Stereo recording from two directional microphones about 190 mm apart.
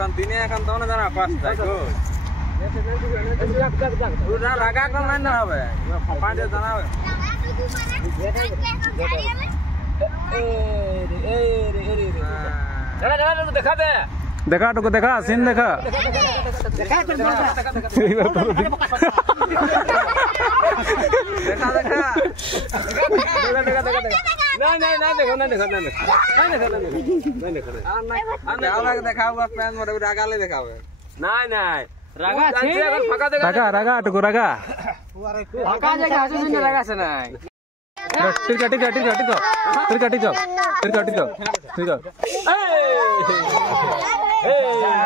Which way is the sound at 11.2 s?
35° right (ahead or behind).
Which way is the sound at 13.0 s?
35° right (ahead or behind).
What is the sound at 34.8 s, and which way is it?
Speech, 50° right (ahead or behind).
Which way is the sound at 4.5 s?
10° left (ahead or behind).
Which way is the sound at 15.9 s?
35° right (ahead or behind).